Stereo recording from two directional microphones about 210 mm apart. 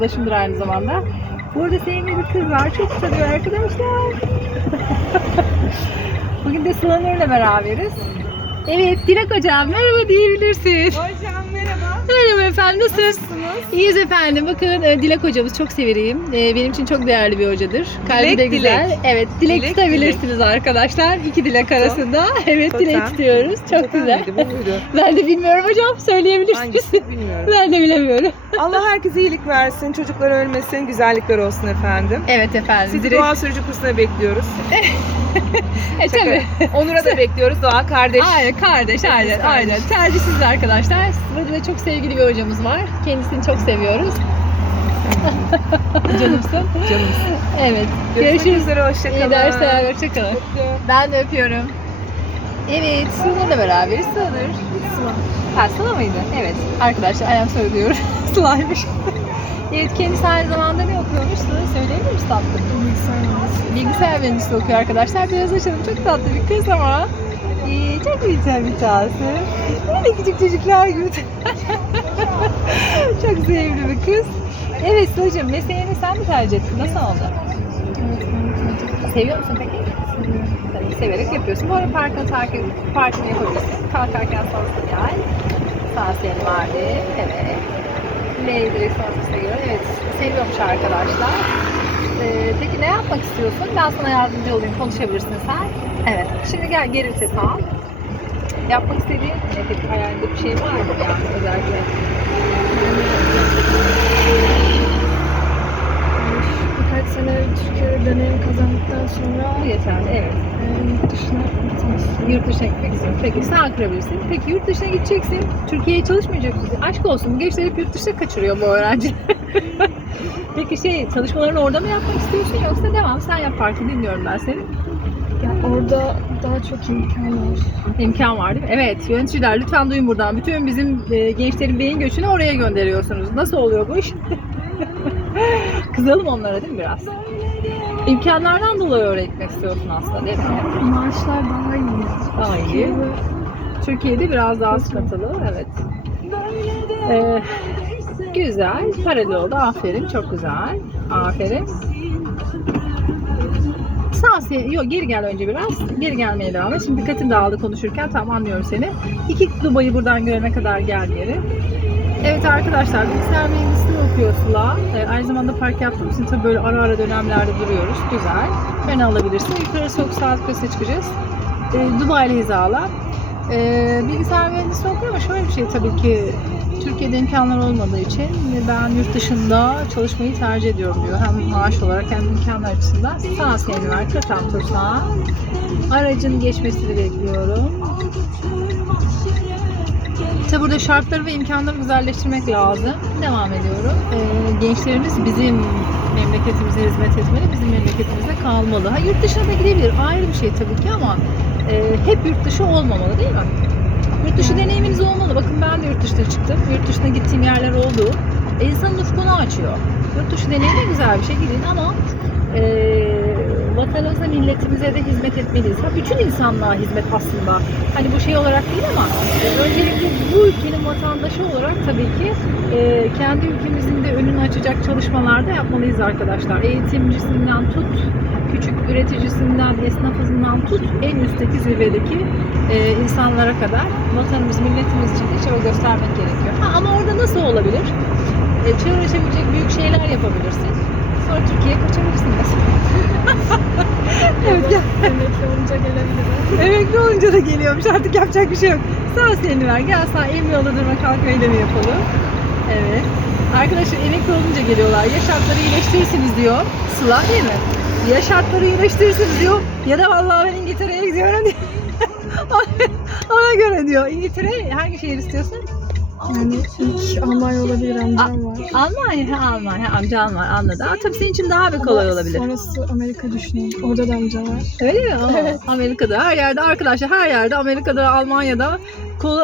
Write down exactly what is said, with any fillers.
Arkadaşımdır aynı zamanda. Burada sevimli bir kız var. Çok seviyor arkadaşlar. Bugün de Sıla Nur'la beraberiz. Evet, Dilek hocam merhaba diyebilirsin. Hocam merhaba. Merhaba efendim, nasılsınız? İyiyiz efendim. Bakın Dilek hocamız çok severim. Benim için çok değerli bir hocadır. Kalbi de güzel. Dilek. Evet, Dilek, Dilek tutabilirsiniz Dilek. Arkadaşlar. İki Dilek arasında. Evet, Totem. Dilek tutuyoruz. Çok Totem güzel. Miydi, bu muydu? Ben de bilmiyorum hocam. Söyleyebilirsiniz. Hangisi bilmiyorum. Ben de bilemiyorum. Allah herkese iyilik versin. Çocuklar ölmesin. Güzellikler olsun efendim. Evet efendim. Sizi direkt... doğa sürücü kursuna bekliyoruz. e tabii. Onur'a da bekliyoruz. Doğa kardeş. Aynen kardeş. Aynen. Aynen. Tercihsiz arkadaşlar. Burada da çok sevgili bir hocamız var. Kendisini çok seviyoruz. Canımsın. Canımsın. Evet. Görüşmek Görüşürüz. üzere. Hoşçakalın. İyi dersler. Hoşçakalın. Ben de öpüyorum. Evet. Sıla'yla beraberiz. Sıla'dır. Sıla. Ha, Sıla mıydı? Evet. Arkadaşlar ayağım söylüyor. Sıla'ymış. Evet, kendisi aynı zamanda ne okuyormuş? Sıla söyleyebilir misin tatlım? Bilgisayar mühendisliği. Bilgisayar mühendisliği okuyor arkadaşlar. Biraz açalım. Çok tatlı bir kız ama. Ee, çok güzel bir tanesi. Böyle küçük çocuklar gibi. Çok sevimli bir kız. Evet Sıla'cığım, mesleğini sen mi tercih ettin? Nasıl oldu? Evet, seviyor musun peki? Seviyorum. Tabii severek yapıyorsun. Bu arada parkını takip, parkını yapabilirsin. Kalkarken sonrasında gel. Sağ senin vardı. Evet. L direkt sonrasına göre. Evet, seviyormuş arkadaşlar. Ee, peki ne yapmak istiyorsun? Ben sana yardımcı olayım. Konuşabilirsin sen. Evet. Şimdi gel geri ses al. Yapmak istediğin ne peki, hayalinde bir şey var mı yani özellikle? Birkaç sene Türkiye'de deneyim kazandıktan sonra bu yeterli, evet. E, yurt dışına gitmek istiyorum. Yurt dışına gitmek istiyorum. Peki sen kurabilirsin. Peki yurt dışına gideceksin. Türkiye'ye çalışmayacaksın. Aşk olsun. Gençler hep yurt dışına kaçırıyor bu öğrenciler. Peki şey, çalışmalarını orada mı yapmak istiyorsun yoksa devam? Sen yap, parkı dinliyorum ben seni. Ya orada daha çok imkan var. İmkan var değil mi? Evet. Yöneticiler lütfen duyun buradan. Bütün bizim e, gençlerin beyin göçünü oraya gönderiyorsunuz. Nasıl oluyor bu iş? Kızalım onlara değil mi biraz? İmkanlardan dolayı oraya gitmek istiyorsun aslında değil mi? Maaşlar daha iyi. Daha iyi. Türkiye'de, Türkiye'de biraz daha sıkıntılı. Evet. Ee, güzel. Paralı oldu. Aferin. Çok güzel. Aferin. Sağ yok, geri gel önce biraz. Geri gelmeye devam et. Şimdi dikkatin dağıldı konuşurken. Tam anlıyorum seni. İki Dubai'yi buradan görene kadar gel geri. Evet arkadaşlar, bilgisayar mühendisliği okuyor Sıla. Ee, aynı zamanda park yaptığımız için tabii böyle ara ara dönemlerde duruyoruz. Güzel. Fren alabilirsin. Yukarı soğuk saat kulesine çıkacağız. Ee, Dubai'li hizala. Ee, bilgisayar mühendisliği okuyor ama şöyle bir şey tabii ki Türkiye'de imkanlar olmadığı için ben yurt dışında çalışmayı tercih ediyorum diyor. Hem maaş olarak hem imkanlar açısından. Sağ senin var. Tam tur sağ. Aracın geçmesini bekliyorum. Tabi burada şartları ve imkanları güzelleştirmek lazım. Devam ediyorum. Ee, gençlerimiz bizim memleketimize hizmet etmeli, bizim memleketimizde kalmalı. Ha, yurt dışına da gidebilir. Ayrı bir şey tabii ki ama e, hep yurt dışı olmamalı değil mi? Yurt dışı deneyiminiz olmalı. Bakın ben de yurt dışına çıktım. Yurt dışına gittiğim yerler oldu. E, insanın ufkunu açıyor. Yurt dışı deneyimi güzel bir şey, gidin ama e, vatanımıza, milletimize de hizmet etmeliyiz. Ha, bütün insanlığa hizmet aslında. Hani bu şey olarak değil ama e, öncelikle bu ülkenin vatandaşı olarak tabii ki e, kendi ülkemizin de önünü açacak çalışmalar da yapmalıyız arkadaşlar. Eğitimcisinden tut, küçük üreticisinden, esnafından tut, en üstteki zirvedeki e, insanlara kadar vatanımız, milletimiz için de çaba göstermek gerekiyor. Ha, ama orada nasıl olabilir? E, çağrışabilecek büyük şeyler yapabilirsin. Sonra Türkiye'ye kaçabilirsin mesela. Evet, ya. Emekli olunca gelebilirim. Emekli olunca da geliyormuş. Artık yapacak bir şey yok. Sağ senin ver. Gel sağ emri aladırma kalkma eylemi yapalım. Evet. Arkadaşlar emekli olunca geliyorlar. Ya şartları iyileştirirsiniz diyor Sıla değil mi? Ya şartları iyileştirirsiniz diyor. Ya da vallahi ben İngiltere'ye gidiyorum diyor. Ona göre diyor. İngiltere hangi şehir istiyorsun? Yani ilk Almanya olabilir, amcam var. Almanya, ha Almanya, amcam var, anladım. Ama tabii senin için daha bir kolay ama olabilir. Sonrası Amerika düşünüyorum. Orada da amcam var. Öyle mi? Evet. Amerika'da, her yerde arkadaşlar, her yerde, Amerika'da, Almanya'da kolay.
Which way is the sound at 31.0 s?
5° left (ahead or behind).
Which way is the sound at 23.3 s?
35° left (ahead or behind).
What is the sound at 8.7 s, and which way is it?
Speech, centre (ahead or behind).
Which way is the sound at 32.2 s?
40° left (ahead or behind).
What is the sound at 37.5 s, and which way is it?
Speech, centre (ahead or behind).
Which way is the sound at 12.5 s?
55° left (ahead or behind).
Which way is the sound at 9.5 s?
25° left (ahead or behind).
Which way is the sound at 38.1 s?
40° left (ahead or behind).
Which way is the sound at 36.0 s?
35° left (ahead or behind).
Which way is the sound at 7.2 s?
10° right (ahead or behind).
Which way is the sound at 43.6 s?
35° left (ahead or behind).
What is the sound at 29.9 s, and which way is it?
Speech, 15° right (ahead or behind).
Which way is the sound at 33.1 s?
5° right (ahead or behind).